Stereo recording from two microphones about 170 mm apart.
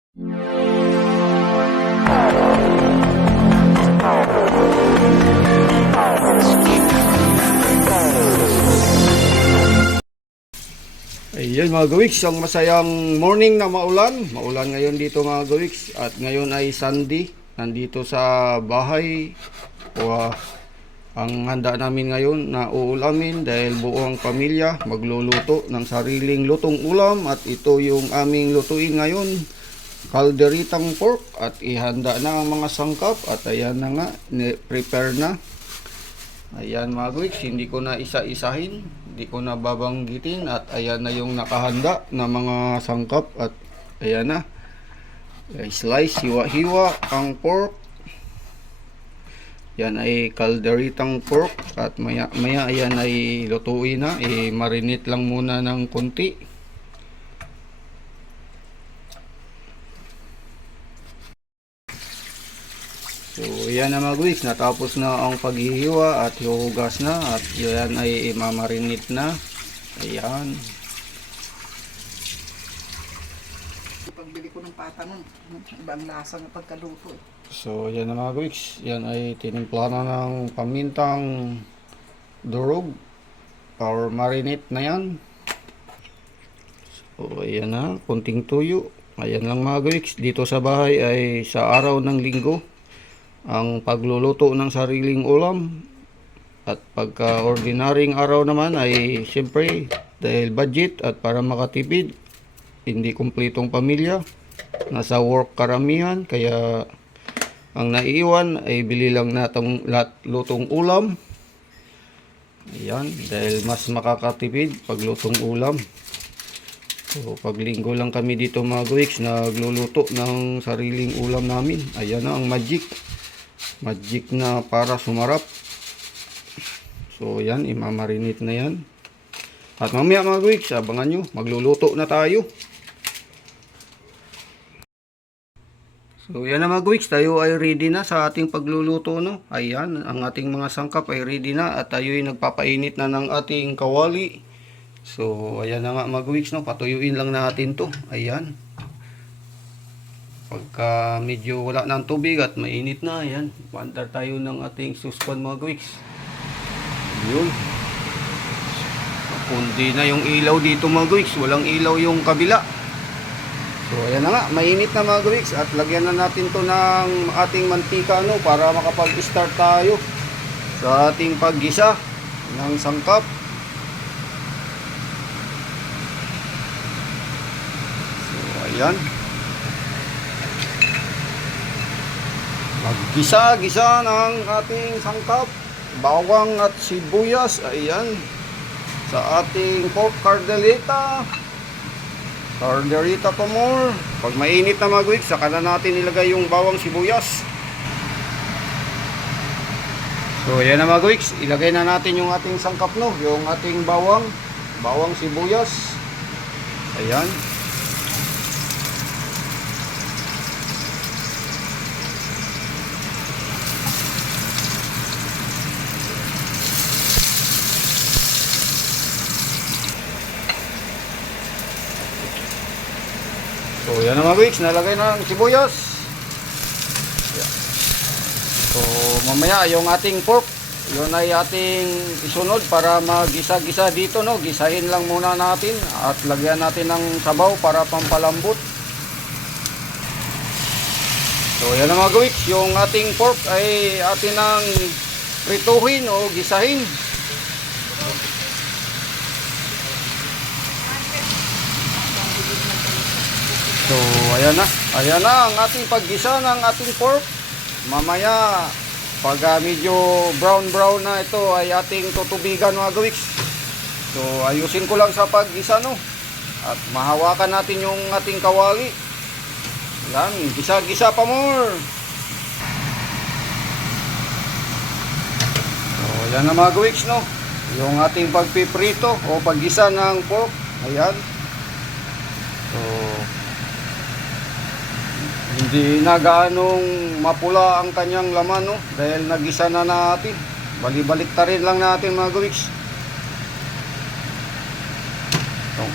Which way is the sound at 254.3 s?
Centre (ahead or behind).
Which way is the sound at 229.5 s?
5° right (ahead or behind).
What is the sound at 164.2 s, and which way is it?
Speech, 25° right (ahead or behind).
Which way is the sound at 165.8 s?
15° right (ahead or behind).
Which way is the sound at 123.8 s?
15° right (ahead or behind).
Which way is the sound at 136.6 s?
10° right (ahead or behind).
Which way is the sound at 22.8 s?
15° right (ahead or behind).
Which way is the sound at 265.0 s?
10° left (ahead or behind).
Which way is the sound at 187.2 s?
10° right (ahead or behind).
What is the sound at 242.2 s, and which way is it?
Speech, centre (ahead or behind).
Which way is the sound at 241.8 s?
10° left (ahead or behind).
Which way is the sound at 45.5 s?
10° right (ahead or behind).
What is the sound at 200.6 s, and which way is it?
Speech, 5° right (ahead or behind).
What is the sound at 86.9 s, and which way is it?
Speech, 10° right (ahead or behind).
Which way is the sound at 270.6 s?
Centre (ahead or behind).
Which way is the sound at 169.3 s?
40° right (ahead or behind).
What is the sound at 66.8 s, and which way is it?
Speech, 10° right (ahead or behind).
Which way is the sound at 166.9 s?
10° left (ahead or behind).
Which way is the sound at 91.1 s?
10° right (ahead or behind).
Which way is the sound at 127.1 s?
15° right (ahead or behind).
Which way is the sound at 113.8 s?
10° right (ahead or behind).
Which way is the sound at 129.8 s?
10° right (ahead or behind).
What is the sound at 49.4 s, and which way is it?
Speech, 10° right (ahead or behind).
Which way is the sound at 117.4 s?
10° right (ahead or behind).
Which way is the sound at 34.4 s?
20° right (ahead or behind).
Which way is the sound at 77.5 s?
15° right (ahead or behind).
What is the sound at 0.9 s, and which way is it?
Music, centre (ahead or behind).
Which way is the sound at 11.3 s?
10° right (ahead or behind).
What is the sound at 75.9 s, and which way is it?
Speech, 80° right.